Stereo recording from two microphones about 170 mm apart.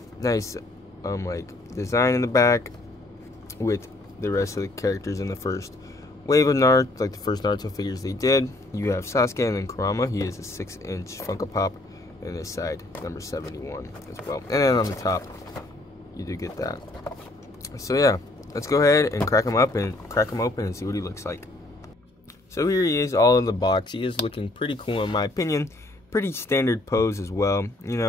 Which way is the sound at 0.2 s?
20° left (ahead or behind).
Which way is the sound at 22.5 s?
20° left (ahead or behind).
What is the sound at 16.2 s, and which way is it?
Speech, 20° left (ahead or behind).